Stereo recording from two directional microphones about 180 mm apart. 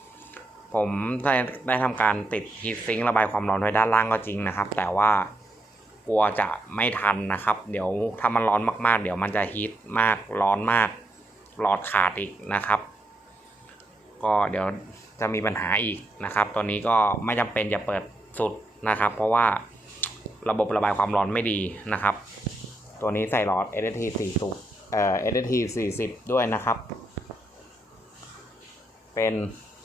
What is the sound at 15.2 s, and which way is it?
Speech, 15° left (ahead or behind).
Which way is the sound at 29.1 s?
15° left (ahead or behind).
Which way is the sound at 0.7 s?
10° left (ahead or behind).